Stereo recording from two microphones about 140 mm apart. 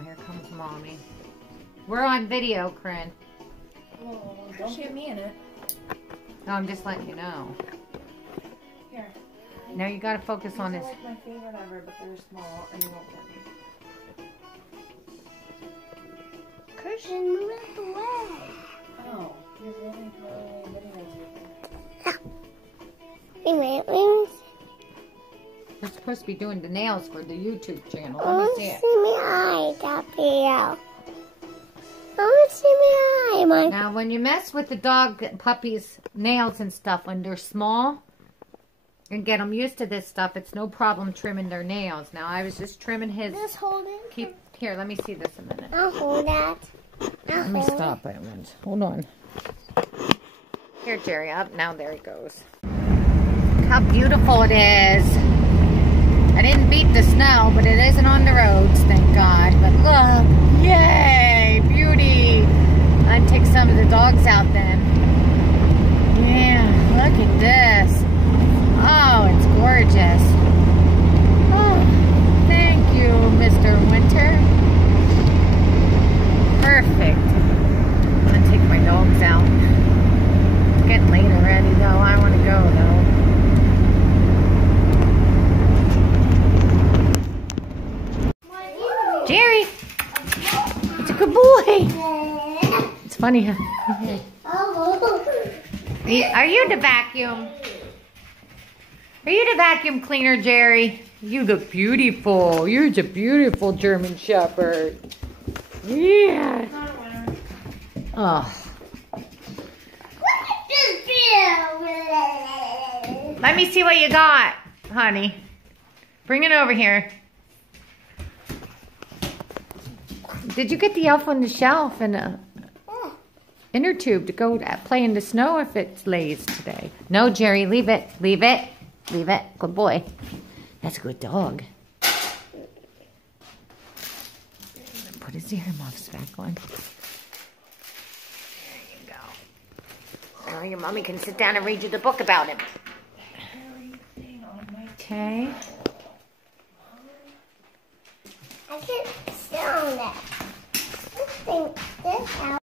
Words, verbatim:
Here comes Mommy. We're on video, Corinne. Oh, don't get me in it. No, I'm just letting you know. Here. Now you gotta focus on this. These are like my favorite ever, but they're small and they won't let me. Christian, move out the way. Oh, you're really throwing videos. Wait, wait, we're supposed to be doing the nails for the YouTube channel. Let me see it. I want to see my eye, Dappy. I want to see my eye. My... Now, when you mess with the dog puppies' nails and stuff, when they're small, and get them used to this stuff, it's no problem trimming their nails. Now, I was just trimming his... Just hold it. Keep Here, let me see this a minute. I'll hold that. I'll let me stop it. it. Hold on. Here, Jerry, up. Now, there he goes. Look how beautiful it is. I didn't beat the snow, but it isn't on the roads, thank God. But look, yay, beauty. I'd take some of the dogs out then. Yeah, look at this. Oh, it's gorgeous. Oh, thank you, Mister Winter. Perfect. I'm going to take my dogs out. It's getting late already, though. I want to go, though. Jerry, it's a good boy. It's funny, huh? Are you the vacuum? Are you the vacuum cleaner, Jerry? You look beautiful. You're a beautiful German Shepherd. Yeah. Oh. Let me see what you got, honey. Bring it over here. Did you get the elf on the shelf and a inner tube to go play in the snow if it lays today? No, Jerry, leave it. Leave it. Leave it. Good boy. That's a good dog. Put his earmuffs back on. There you go. Now your mommy can sit down and read you the book about him. Okay. I can't sit on that. Let's think this out.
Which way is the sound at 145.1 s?
10° right (ahead or behind).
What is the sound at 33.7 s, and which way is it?
A woman's voice, 30° left (ahead or behind).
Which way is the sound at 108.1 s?
25° left (ahead or behind).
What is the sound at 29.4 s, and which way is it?
A child's voice, 35° right (ahead or behind).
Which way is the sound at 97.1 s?
20° right (ahead or behind).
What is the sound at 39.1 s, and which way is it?
A woman's voice, 15° left (ahead or behind).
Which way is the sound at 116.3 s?
5° left (ahead or behind).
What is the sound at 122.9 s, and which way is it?
Babbling, 20° left (ahead or behind).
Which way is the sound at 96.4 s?
5° right (ahead or behind).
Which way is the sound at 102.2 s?
15° right (ahead or behind).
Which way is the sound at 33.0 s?
45° right (ahead or behind).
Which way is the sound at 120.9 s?
10° right (ahead or behind).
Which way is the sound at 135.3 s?
5° left (ahead or behind).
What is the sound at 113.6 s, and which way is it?
A woman's voice, centre (ahead or behind).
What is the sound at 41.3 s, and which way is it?
A woman's voice, 5° right (ahead or behind).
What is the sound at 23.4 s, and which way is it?
Child singing, 65° right (ahead or behind).